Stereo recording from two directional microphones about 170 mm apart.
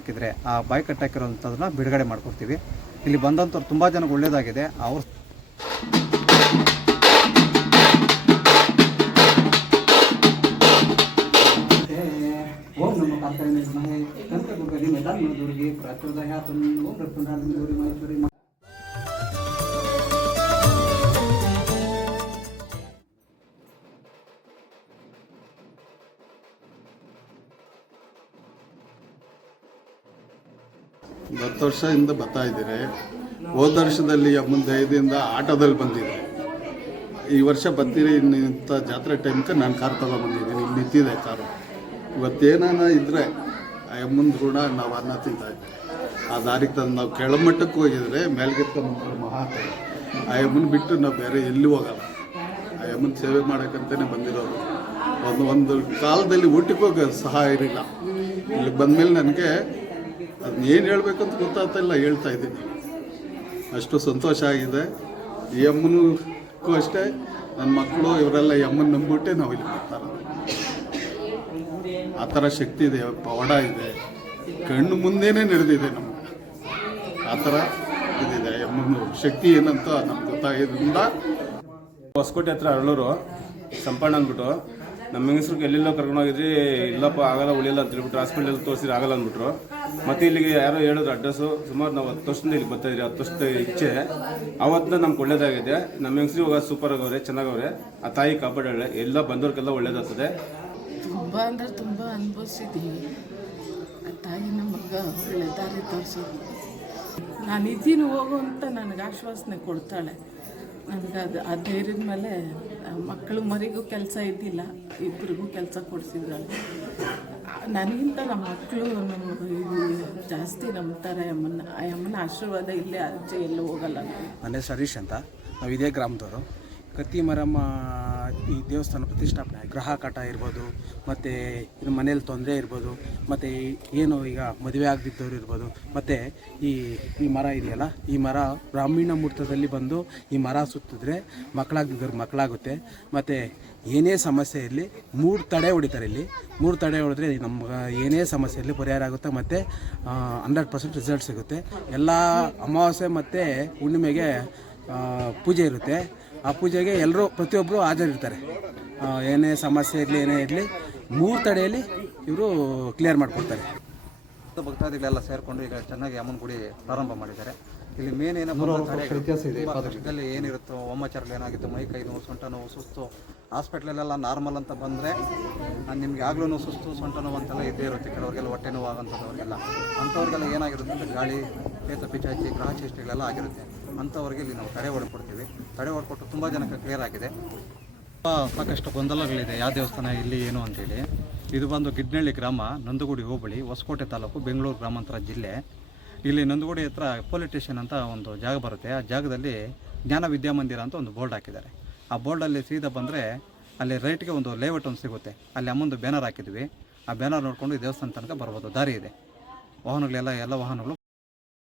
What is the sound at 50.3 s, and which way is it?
A man's voice, 5° left (ahead or behind).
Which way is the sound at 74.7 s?
Centre (ahead or behind).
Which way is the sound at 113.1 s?
10° right (ahead or behind).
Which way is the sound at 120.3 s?
15° right (ahead or behind).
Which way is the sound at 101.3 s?
15° right (ahead or behind).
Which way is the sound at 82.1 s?
20° right (ahead or behind).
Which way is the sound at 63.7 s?
Centre (ahead or behind).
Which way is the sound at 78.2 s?
Centre (ahead or behind).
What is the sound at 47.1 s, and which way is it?
A man's voice, centre (ahead or behind).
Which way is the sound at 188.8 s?
5° right (ahead or behind).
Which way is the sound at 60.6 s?
Centre (ahead or behind).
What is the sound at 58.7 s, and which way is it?
A man's voice, centre (ahead or behind).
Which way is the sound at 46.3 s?
10° left (ahead or behind).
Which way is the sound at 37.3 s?
Centre (ahead or behind).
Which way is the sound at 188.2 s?
15° right (ahead or behind).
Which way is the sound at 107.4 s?
10° right (ahead or behind).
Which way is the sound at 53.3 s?
5° left (ahead or behind).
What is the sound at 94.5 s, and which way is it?
A man's voice, 10° right (ahead or behind).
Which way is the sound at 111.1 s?
10° right (ahead or behind).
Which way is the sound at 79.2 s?
5° right (ahead or behind).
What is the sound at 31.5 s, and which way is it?
A man's voice, centre (ahead or behind).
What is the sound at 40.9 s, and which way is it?
A man's voice, 5° right (ahead or behind).